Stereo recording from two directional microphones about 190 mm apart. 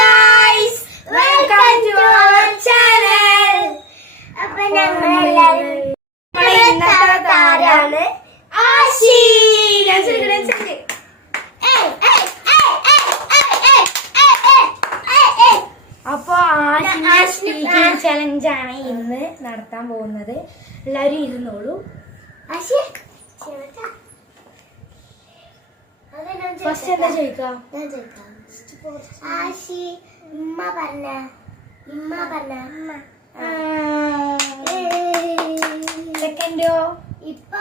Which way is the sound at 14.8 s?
50° left (ahead or behind).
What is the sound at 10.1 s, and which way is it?
Hands, 60° left (ahead or behind).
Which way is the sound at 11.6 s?
55° left (ahead or behind).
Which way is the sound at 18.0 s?
5° left (ahead or behind).